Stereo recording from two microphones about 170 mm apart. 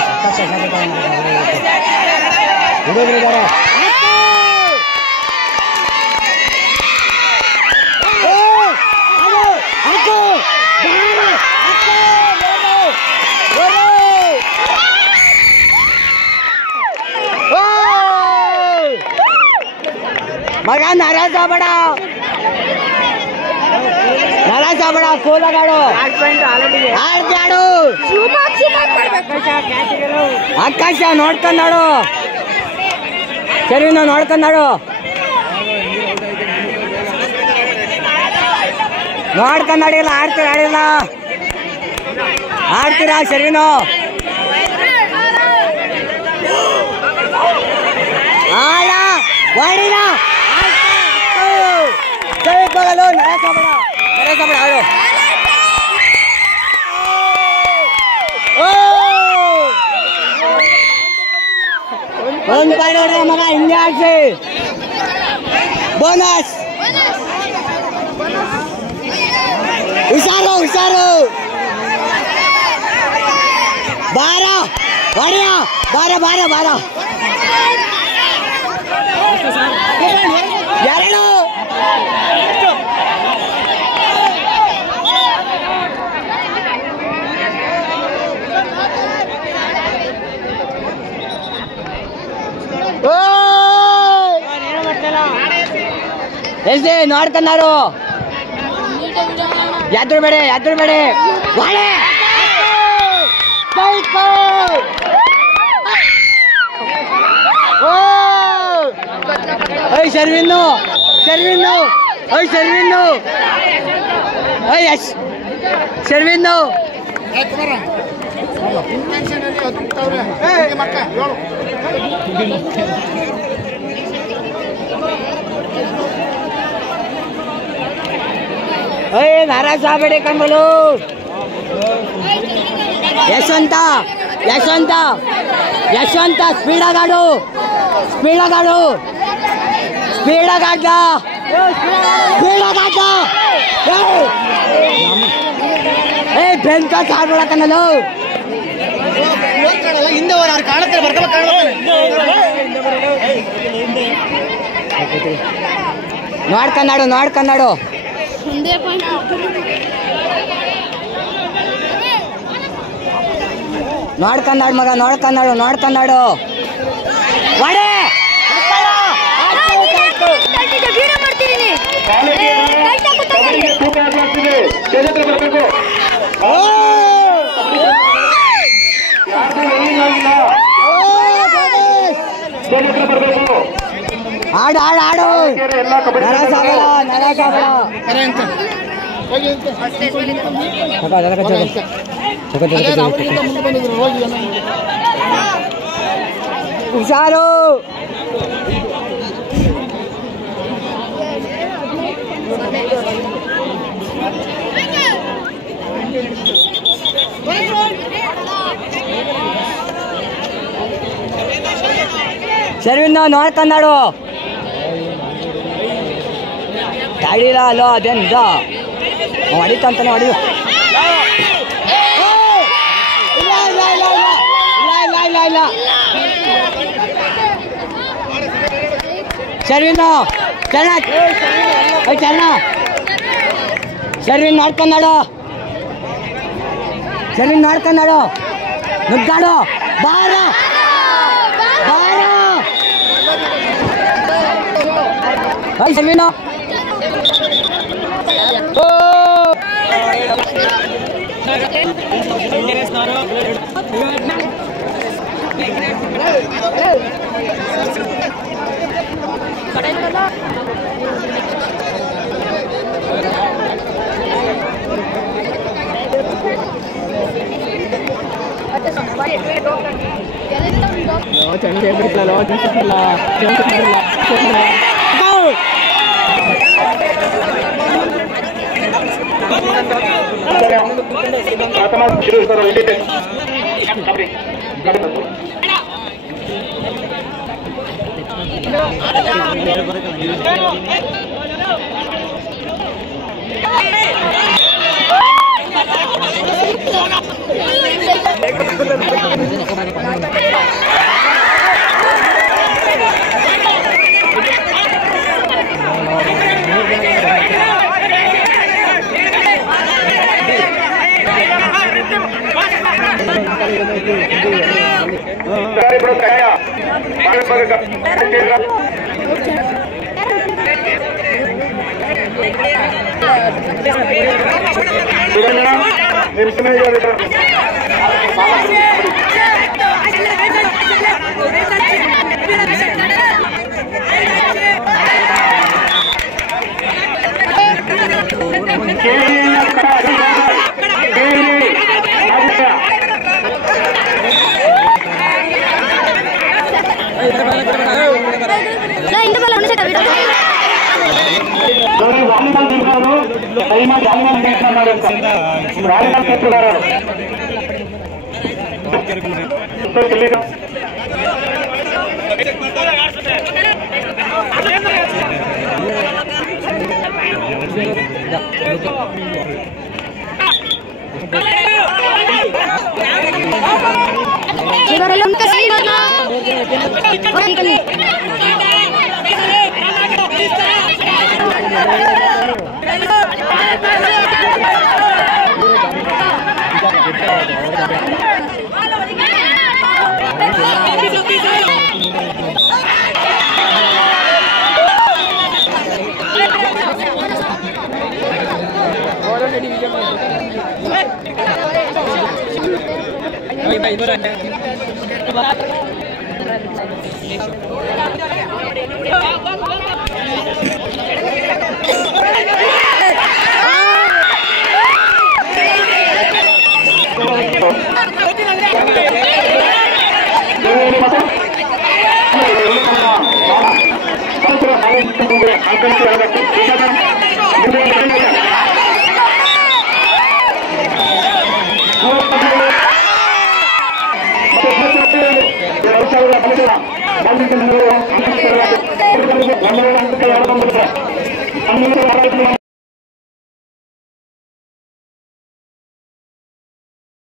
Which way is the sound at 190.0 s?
25° right (ahead or behind).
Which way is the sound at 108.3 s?
20° right (ahead or behind).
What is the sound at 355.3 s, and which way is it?
Speech, 40° right (ahead or behind).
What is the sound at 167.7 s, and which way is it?
Speech, 10° left (ahead or behind).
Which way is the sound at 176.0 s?
40° left (ahead or behind).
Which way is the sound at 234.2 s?
30° left (ahead or behind).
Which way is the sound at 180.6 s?
30° left (ahead or behind).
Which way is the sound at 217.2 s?
20° left (ahead or behind).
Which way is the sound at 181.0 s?
15° left (ahead or behind).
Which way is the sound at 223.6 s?
35° left (ahead or behind).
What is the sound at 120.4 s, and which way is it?
Chatter, 20° left (ahead or behind).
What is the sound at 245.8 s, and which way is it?
Speech, 30° left (ahead or behind).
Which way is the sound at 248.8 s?
35° left (ahead or behind).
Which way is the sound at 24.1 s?
35° left (ahead or behind).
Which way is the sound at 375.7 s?
25° left (ahead or behind).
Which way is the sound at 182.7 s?
45° right (ahead or behind).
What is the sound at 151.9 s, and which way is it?
Speech, 45° right (ahead or behind).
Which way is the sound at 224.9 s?
35° left (ahead or behind).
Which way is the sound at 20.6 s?
20° left (ahead or behind).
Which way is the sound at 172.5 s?
10° left (ahead or behind).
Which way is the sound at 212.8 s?
20° left (ahead or behind).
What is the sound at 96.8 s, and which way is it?
Speech, 20° left (ahead or behind).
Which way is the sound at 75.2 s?
35° left (ahead or behind).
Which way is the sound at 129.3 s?
Centre (ahead or behind).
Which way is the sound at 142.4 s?
25° left (ahead or behind).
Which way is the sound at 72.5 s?
20° right (ahead or behind).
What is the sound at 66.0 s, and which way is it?
A man's voice, 40° left (ahead or behind).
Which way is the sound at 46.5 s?
65° right (ahead or behind).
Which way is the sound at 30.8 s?
10° left (ahead or behind).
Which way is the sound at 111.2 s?
25° left (ahead or behind).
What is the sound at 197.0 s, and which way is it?
A man's voice, 30° left (ahead or behind).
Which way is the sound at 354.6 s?
65° right (ahead or behind).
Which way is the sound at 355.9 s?
75° right (ahead or behind).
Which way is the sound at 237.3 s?
40° left (ahead or behind).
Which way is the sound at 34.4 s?
25° left (ahead or behind).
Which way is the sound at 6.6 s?
85° right.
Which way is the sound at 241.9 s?
45° left (ahead or behind).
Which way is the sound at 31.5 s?
25° left (ahead or behind).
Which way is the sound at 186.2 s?
35° left (ahead or behind).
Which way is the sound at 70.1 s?
30° left (ahead or behind).